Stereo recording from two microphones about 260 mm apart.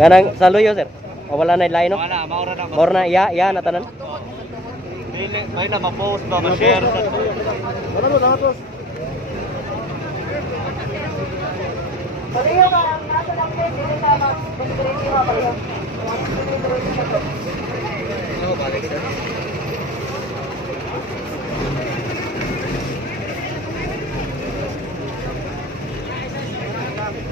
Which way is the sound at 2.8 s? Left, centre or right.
Centre.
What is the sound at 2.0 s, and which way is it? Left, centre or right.
Speech, right.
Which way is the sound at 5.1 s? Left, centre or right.
Centre.